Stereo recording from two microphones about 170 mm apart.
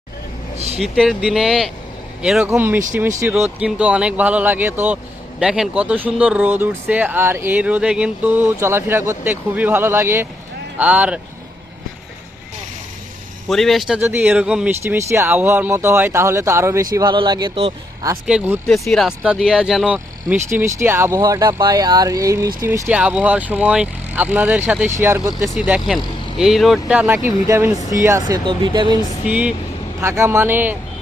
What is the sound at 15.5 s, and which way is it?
Speech, 15° right (ahead or behind).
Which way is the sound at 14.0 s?
15° right (ahead or behind).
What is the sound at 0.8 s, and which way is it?
Speech, centre (ahead or behind).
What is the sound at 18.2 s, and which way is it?
Speech, 10° right (ahead or behind).